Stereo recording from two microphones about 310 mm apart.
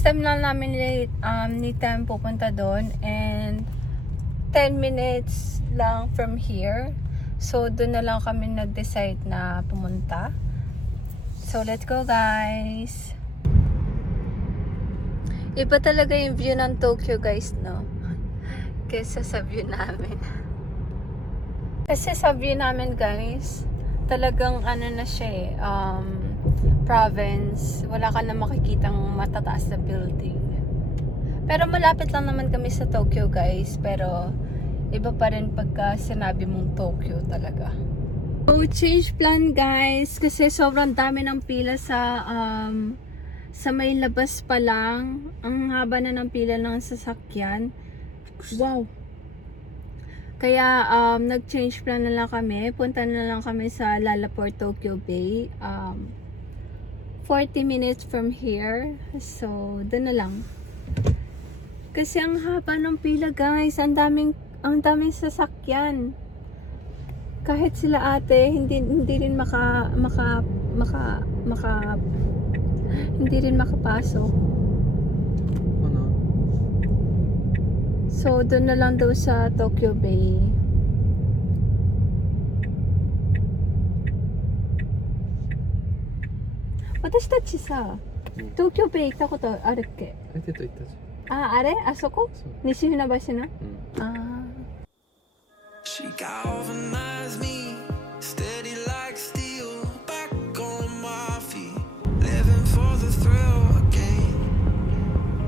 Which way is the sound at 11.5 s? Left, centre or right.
Centre.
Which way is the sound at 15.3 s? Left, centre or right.
Centre.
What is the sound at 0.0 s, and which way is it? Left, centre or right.
A woman's voice, centre.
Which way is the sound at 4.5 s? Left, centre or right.
Centre.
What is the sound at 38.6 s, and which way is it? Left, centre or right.
Speech, centre.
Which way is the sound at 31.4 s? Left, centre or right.
Centre.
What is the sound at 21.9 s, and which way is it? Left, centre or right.
A woman's voice, centre.